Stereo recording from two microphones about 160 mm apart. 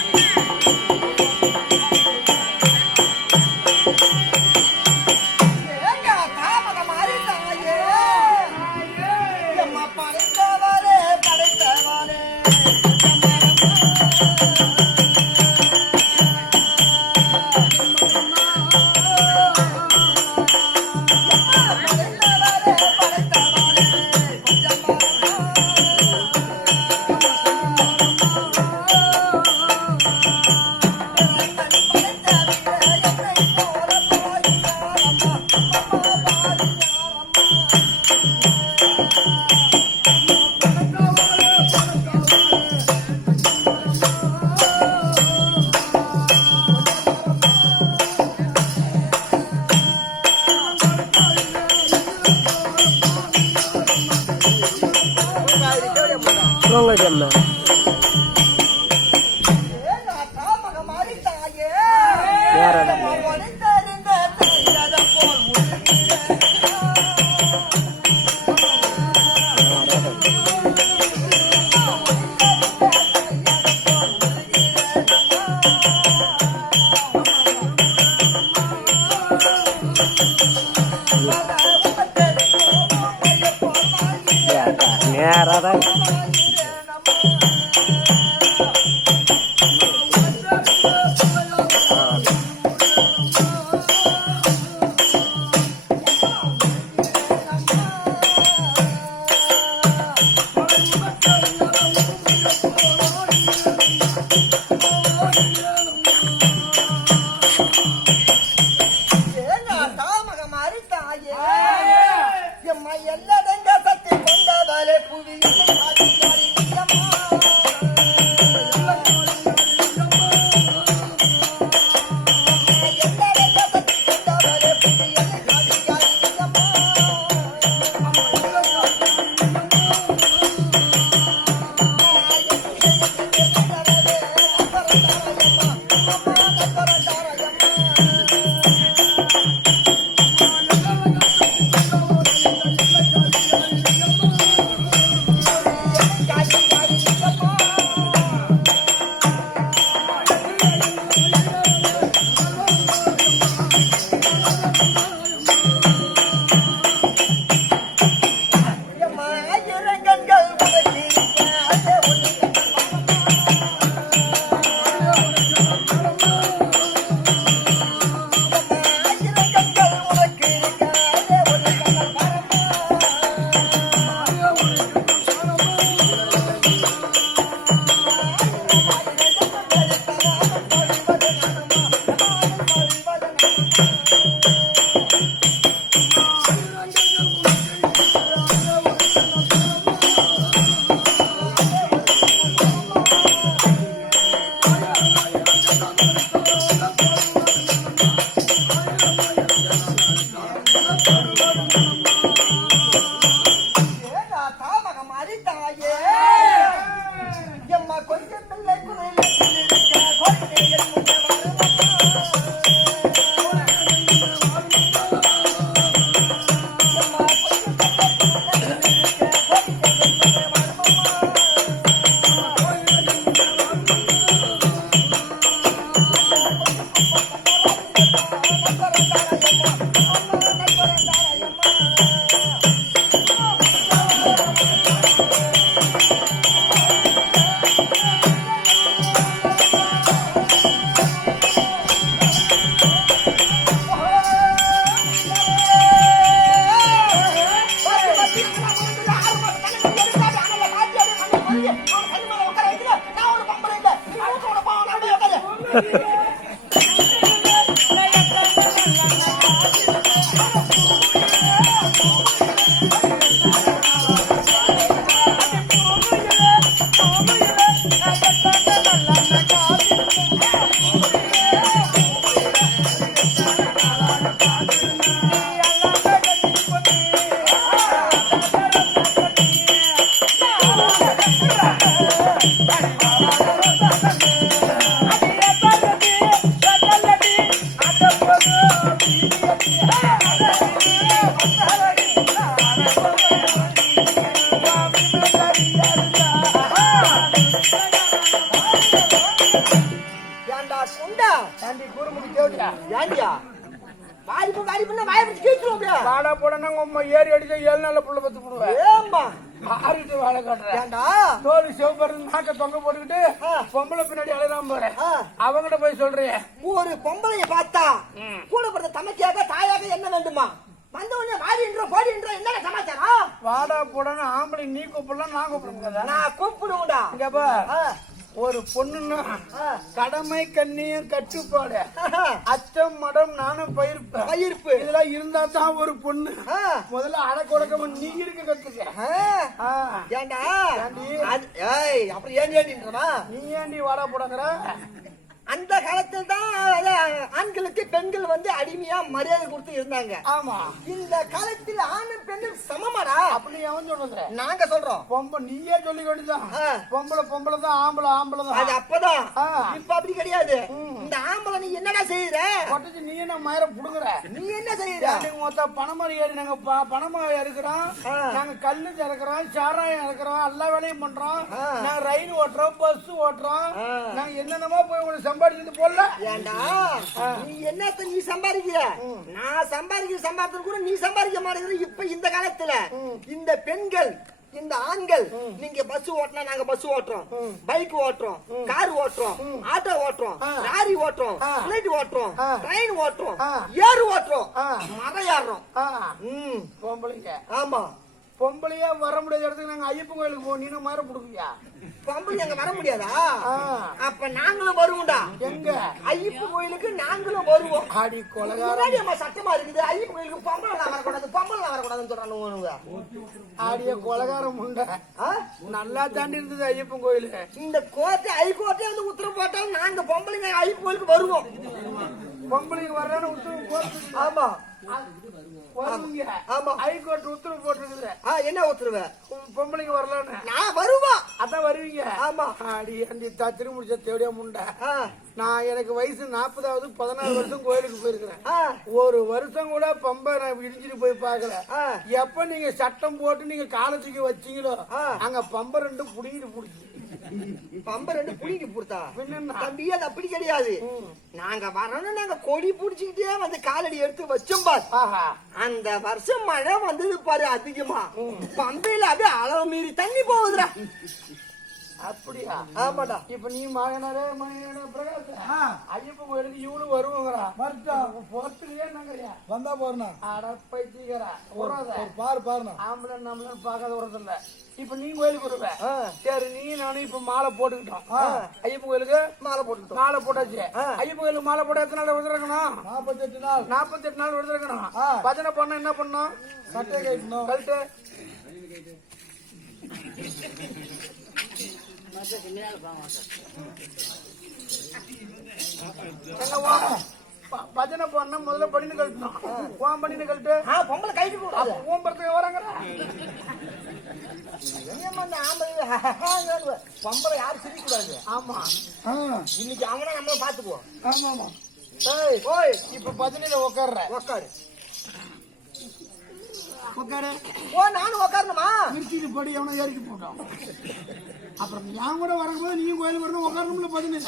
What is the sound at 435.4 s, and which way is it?
Speech, 20° right (ahead or behind).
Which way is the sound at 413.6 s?
25° right (ahead or behind).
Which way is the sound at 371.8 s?
30° right (ahead or behind).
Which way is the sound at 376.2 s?
15° left (ahead or behind).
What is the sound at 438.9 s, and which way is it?
A man's voice, 15° right (ahead or behind).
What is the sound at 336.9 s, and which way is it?
A woman's voice, 25° right (ahead or behind).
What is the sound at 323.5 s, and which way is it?
Speech, 15° left (ahead or behind).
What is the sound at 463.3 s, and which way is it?
A man's voice, 25° right (ahead or behind).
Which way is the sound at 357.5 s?
25° right (ahead or behind).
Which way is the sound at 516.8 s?
30° right (ahead or behind).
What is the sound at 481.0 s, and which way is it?
A man's voice, 20° right (ahead or behind).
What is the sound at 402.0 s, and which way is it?
A woman's voice, 10° left (ahead or behind).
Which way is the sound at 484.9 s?
30° right (ahead or behind).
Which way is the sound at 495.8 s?
55° left (ahead or behind).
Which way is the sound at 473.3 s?
20° right (ahead or behind).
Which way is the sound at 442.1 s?
20° right (ahead or behind).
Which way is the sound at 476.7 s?
20° right (ahead or behind).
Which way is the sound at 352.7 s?
5° right (ahead or behind).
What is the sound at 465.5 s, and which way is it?
A man's voice, 40° right (ahead or behind).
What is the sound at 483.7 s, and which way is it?
A man's voice, 20° right (ahead or behind).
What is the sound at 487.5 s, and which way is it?
A man's voice, 20° right (ahead or behind).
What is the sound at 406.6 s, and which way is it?
Speech, 15° left (ahead or behind).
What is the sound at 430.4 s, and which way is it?
Speech, 5° left (ahead or behind).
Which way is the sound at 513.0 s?
30° right (ahead or behind).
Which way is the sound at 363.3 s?
25° right (ahead or behind).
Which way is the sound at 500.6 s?
10° left (ahead or behind).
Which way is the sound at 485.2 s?
15° right (ahead or behind).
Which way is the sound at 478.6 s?
20° right (ahead or behind).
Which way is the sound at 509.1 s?
40° left (ahead or behind).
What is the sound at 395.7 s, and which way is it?
A man's voice, 20° right (ahead or behind).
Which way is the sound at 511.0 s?
60° left (ahead or behind).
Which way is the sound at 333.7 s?
15° right (ahead or behind).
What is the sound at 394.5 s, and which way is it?
A man's voice, 25° right (ahead or behind).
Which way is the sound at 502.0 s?
10° right (ahead or behind).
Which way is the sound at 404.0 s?
10° left (ahead or behind).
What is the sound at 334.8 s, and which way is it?
A woman's voice, 20° right (ahead or behind).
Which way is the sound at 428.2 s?
10° left (ahead or behind).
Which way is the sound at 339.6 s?
20° right (ahead or behind).